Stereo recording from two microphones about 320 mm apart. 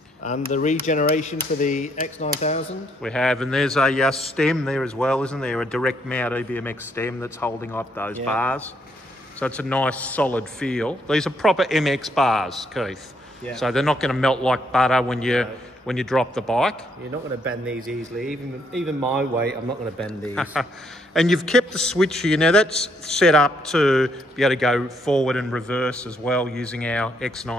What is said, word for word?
And the regeneration for the X nine thousand? We have, and there's a uh, stem there as well, isn't there? A direct mount E B M X stem that's holding up those yeah. bars. So it's a nice solid feel. These are proper M X bars, Keith. Yeah. So they're not going to melt like butter when you no. when you drop the bike. You're not going to bend these easily. Even even my weight, I'm not going to bend these. And you've kept the switch here. Now that's set up to be able to go forward and reverse as well using our X nine.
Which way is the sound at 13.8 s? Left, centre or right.
Centre.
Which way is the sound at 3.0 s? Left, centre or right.
Centre.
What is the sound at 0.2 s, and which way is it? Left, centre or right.
Speech, left.